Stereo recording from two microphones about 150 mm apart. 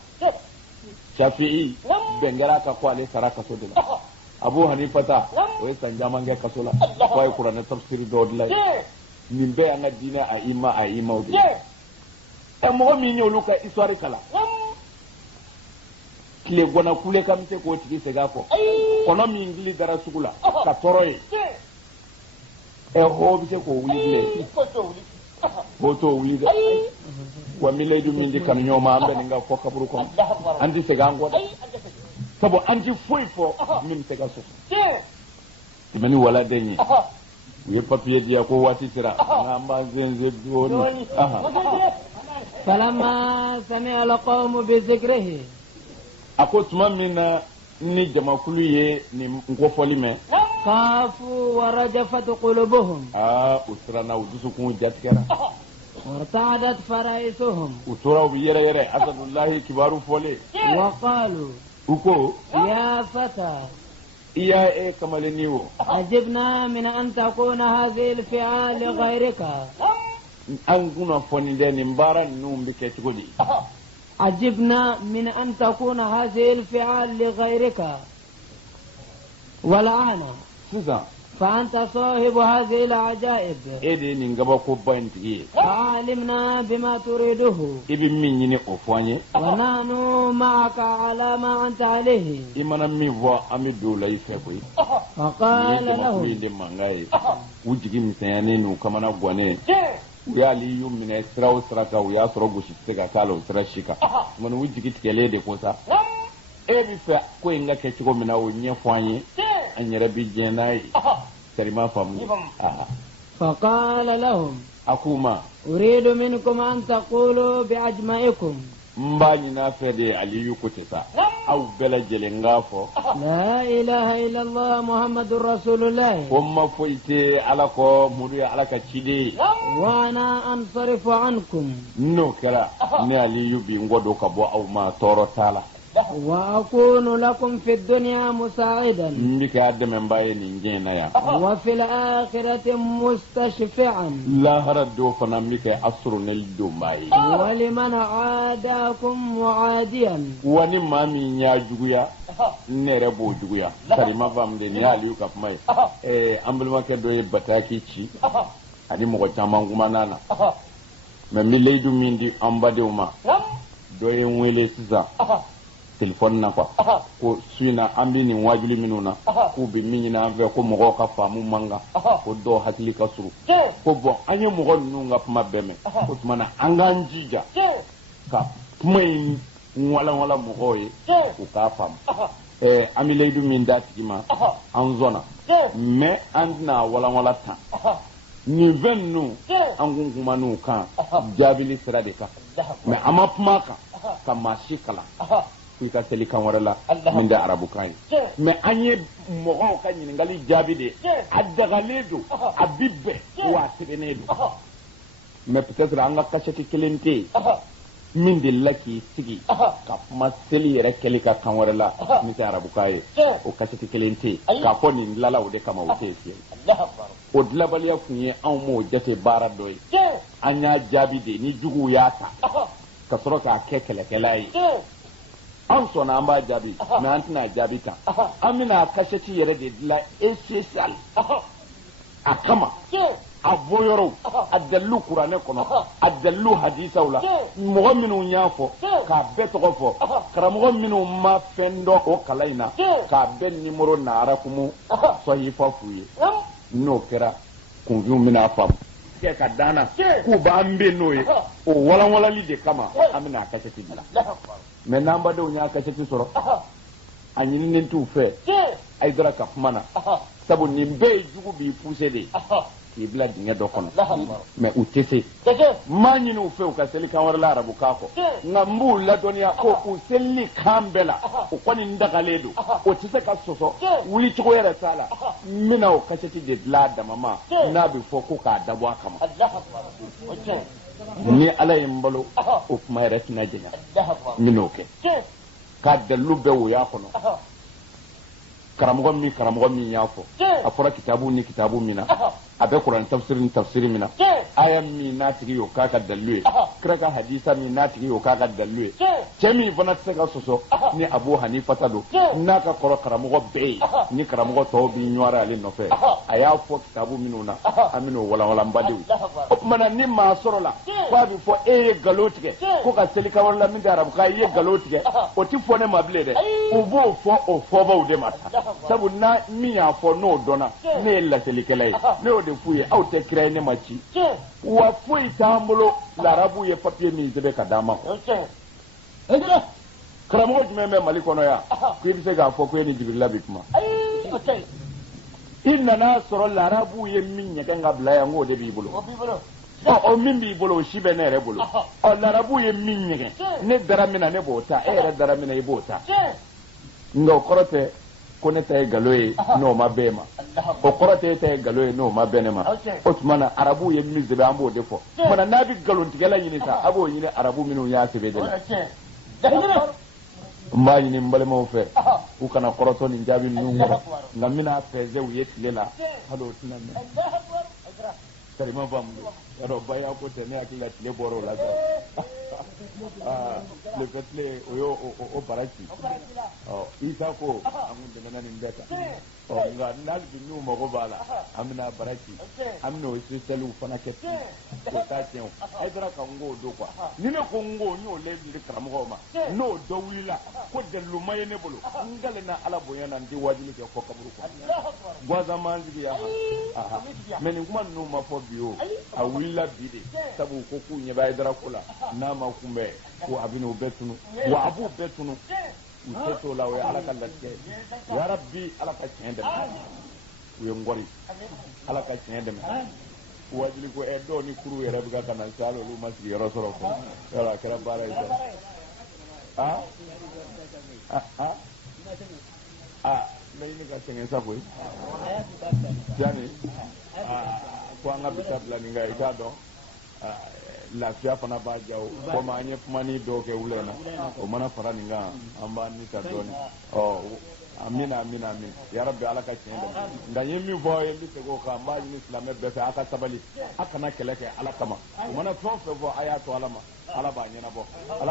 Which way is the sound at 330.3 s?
40° right (ahead or behind).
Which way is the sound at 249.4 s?
75° right (ahead or behind).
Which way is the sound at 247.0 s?
40° right (ahead or behind).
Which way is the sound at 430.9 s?
45° right (ahead or behind).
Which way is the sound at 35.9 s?
40° right (ahead or behind).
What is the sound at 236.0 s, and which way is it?
Speech, 40° right (ahead or behind).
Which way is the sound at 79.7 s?
40° right (ahead or behind).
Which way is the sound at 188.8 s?
40° right (ahead or behind).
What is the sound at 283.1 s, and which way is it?
A man's voice, 40° right (ahead or behind).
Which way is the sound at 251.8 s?
45° right (ahead or behind).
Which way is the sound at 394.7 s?
40° right (ahead or behind).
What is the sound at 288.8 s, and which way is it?
A man's voice, 40° right (ahead or behind).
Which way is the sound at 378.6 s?
45° right (ahead or behind).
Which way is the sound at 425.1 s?
45° right (ahead or behind).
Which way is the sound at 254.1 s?
30° right (ahead or behind).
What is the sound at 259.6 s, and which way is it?
A man's voice, 40° right (ahead or behind).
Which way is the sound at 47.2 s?
45° right (ahead or behind).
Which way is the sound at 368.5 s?
35° right (ahead or behind).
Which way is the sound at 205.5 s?
45° right (ahead or behind).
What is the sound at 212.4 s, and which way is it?
A man's voice, 40° right (ahead or behind).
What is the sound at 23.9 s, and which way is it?
A man's voice, 45° right (ahead or behind).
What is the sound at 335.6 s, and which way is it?
A man's voice, 40° right (ahead or behind).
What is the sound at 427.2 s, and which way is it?
Sheep, 45° right (ahead or behind).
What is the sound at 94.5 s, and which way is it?
A man's voice, 40° right (ahead or behind).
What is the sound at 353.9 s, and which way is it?
A man's voice, 35° right (ahead or behind).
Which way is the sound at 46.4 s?
40° right (ahead or behind).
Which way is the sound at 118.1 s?
40° right (ahead or behind).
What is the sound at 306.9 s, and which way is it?
A man's voice, 35° right (ahead or behind).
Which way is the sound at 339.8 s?
35° right (ahead or behind).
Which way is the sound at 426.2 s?
40° right (ahead or behind).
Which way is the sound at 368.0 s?
50° right (ahead or behind).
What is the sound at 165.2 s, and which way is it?
A man's voice, 40° right (ahead or behind).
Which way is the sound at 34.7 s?
40° right (ahead or behind).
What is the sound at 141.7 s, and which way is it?
Speech, 40° right (ahead or behind).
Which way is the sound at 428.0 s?
50° right (ahead or behind).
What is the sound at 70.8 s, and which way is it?
A man's voice, 40° right (ahead or behind).